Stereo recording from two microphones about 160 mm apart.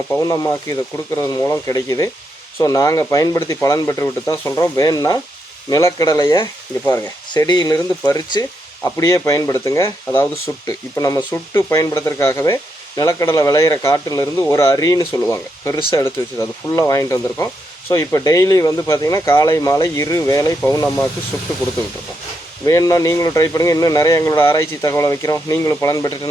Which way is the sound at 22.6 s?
20° left (ahead or behind).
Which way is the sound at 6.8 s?
15° left (ahead or behind).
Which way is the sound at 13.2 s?
20° left (ahead or behind).